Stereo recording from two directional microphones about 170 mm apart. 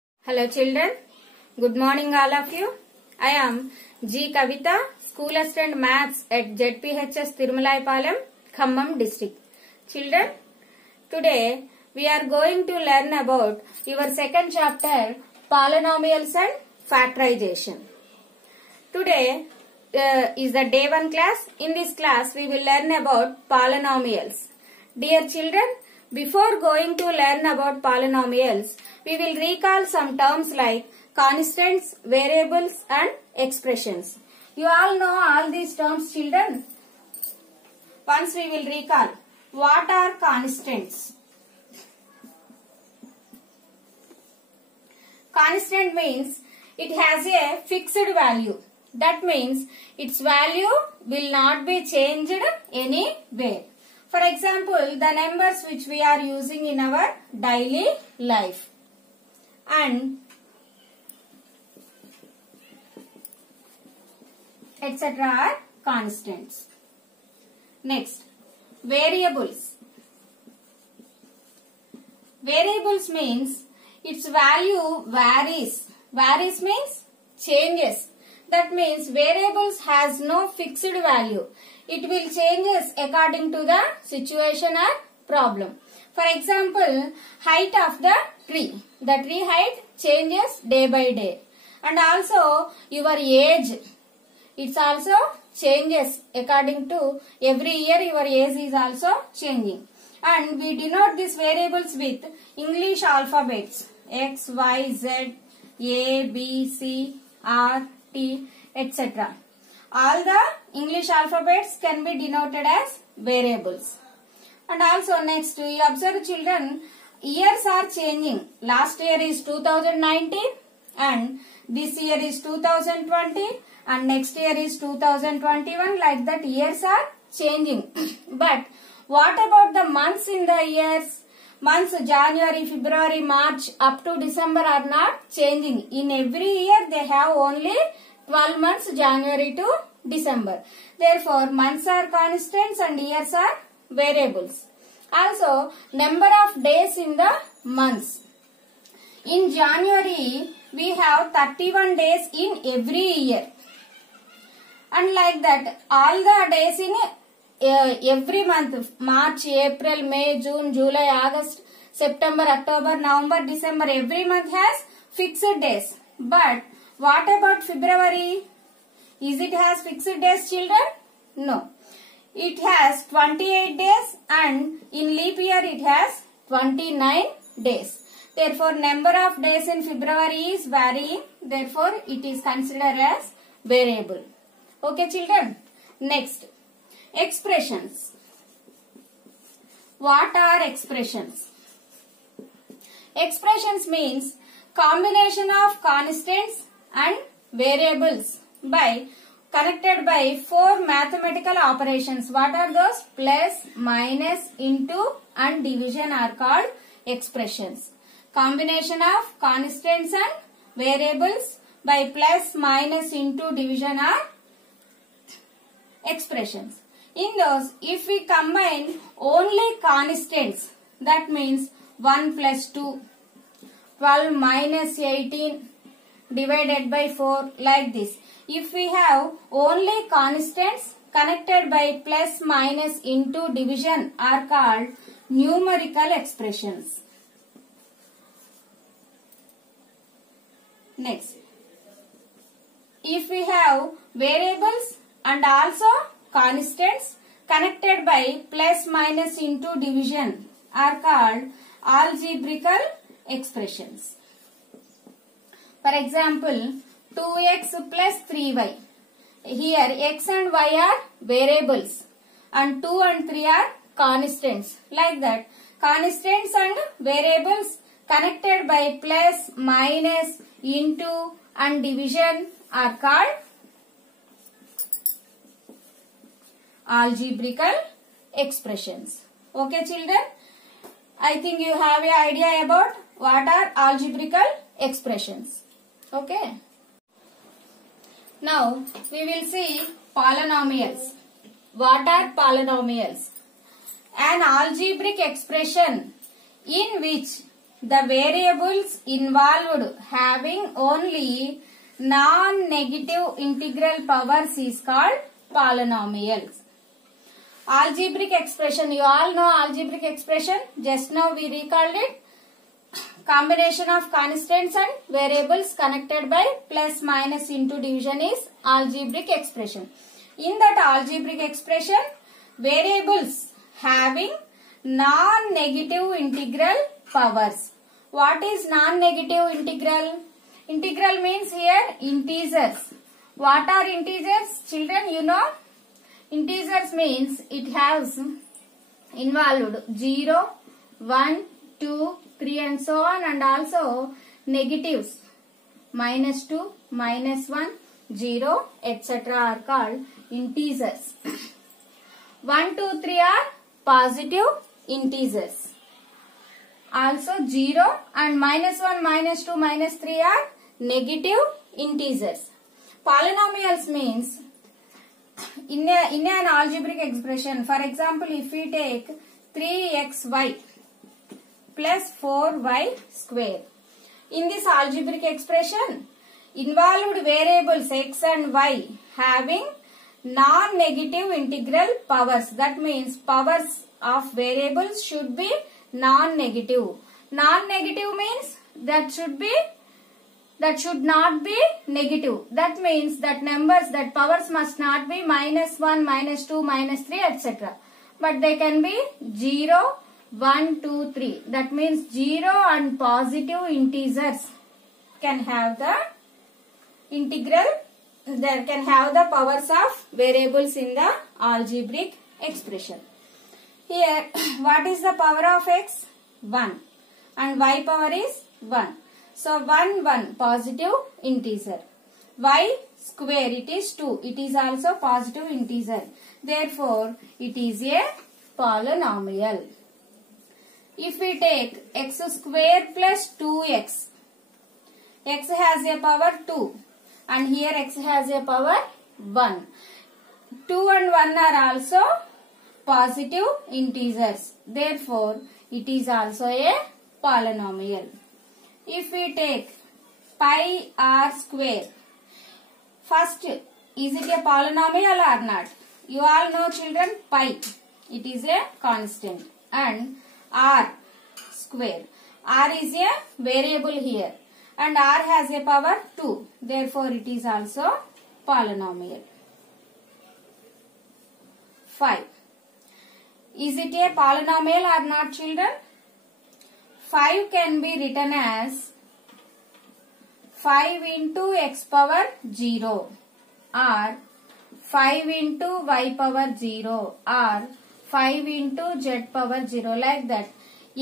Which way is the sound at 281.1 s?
30° right (ahead or behind).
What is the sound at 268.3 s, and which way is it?
A woman's voice, 20° right (ahead or behind).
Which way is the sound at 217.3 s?
30° right (ahead or behind).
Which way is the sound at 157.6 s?
30° right (ahead or behind).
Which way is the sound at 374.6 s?
20° right (ahead or behind).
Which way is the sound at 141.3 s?
25° right (ahead or behind).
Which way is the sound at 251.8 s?
25° right (ahead or behind).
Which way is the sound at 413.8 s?
25° right (ahead or behind).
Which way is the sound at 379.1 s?
20° right (ahead or behind).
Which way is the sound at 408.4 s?
20° right (ahead or behind).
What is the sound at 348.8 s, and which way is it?
A woman's voice, 20° right (ahead or behind).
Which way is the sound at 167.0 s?
20° right (ahead or behind).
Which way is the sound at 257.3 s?
15° right (ahead or behind).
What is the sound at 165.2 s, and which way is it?
A woman's voice, 20° right (ahead or behind).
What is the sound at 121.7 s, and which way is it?
A woman's voice, 20° right (ahead or behind).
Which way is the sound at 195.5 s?
30° right (ahead or behind).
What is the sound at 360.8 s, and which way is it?
A woman's voice, 30° right (ahead or behind).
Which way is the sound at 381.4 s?
20° right (ahead or behind).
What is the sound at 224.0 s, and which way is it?
A woman's voice, 10° right (ahead or behind).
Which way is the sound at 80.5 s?
30° right (ahead or behind).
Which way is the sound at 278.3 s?
30° right (ahead or behind).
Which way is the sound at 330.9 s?
10° right (ahead or behind).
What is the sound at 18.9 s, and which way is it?
A woman's voice, 10° right (ahead or behind).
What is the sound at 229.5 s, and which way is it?
A woman's voice, 25° right (ahead or behind).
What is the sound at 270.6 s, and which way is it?
A woman's voice, 10° right (ahead or behind).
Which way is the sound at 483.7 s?
10° right (ahead or behind).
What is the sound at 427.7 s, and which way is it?
Speech, 10° right (ahead or behind).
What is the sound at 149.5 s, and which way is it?
Speech, 20° right (ahead or behind).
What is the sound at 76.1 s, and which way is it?
A woman's voice, 30° right (ahead or behind).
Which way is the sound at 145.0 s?
30° right (ahead or behind).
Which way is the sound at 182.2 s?
25° right (ahead or behind).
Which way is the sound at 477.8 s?
20° right (ahead or behind).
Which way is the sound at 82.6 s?
25° right (ahead or behind).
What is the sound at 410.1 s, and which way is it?
A woman's voice, 50° right (ahead or behind).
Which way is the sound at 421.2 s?
25° right (ahead or behind).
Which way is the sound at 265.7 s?
25° right (ahead or behind).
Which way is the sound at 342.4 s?
5° left (ahead or behind).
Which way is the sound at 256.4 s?
15° right (ahead or behind).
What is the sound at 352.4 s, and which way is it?
A woman's voice, 5° left (ahead or behind).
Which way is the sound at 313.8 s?
25° right (ahead or behind).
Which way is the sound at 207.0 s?
30° right (ahead or behind).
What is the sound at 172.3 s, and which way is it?
A woman's voice, 20° right (ahead or behind).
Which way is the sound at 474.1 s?
25° right (ahead or behind).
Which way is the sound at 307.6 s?
25° right (ahead or behind).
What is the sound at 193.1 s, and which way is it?
A woman's voice, 25° right (ahead or behind).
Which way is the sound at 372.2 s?
10° right (ahead or behind).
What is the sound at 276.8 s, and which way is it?
A woman's voice, 15° right (ahead or behind).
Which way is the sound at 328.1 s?
25° right (ahead or behind).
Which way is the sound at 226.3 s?
15° right (ahead or behind).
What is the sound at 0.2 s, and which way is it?
A woman's voice, 10° right (ahead or behind).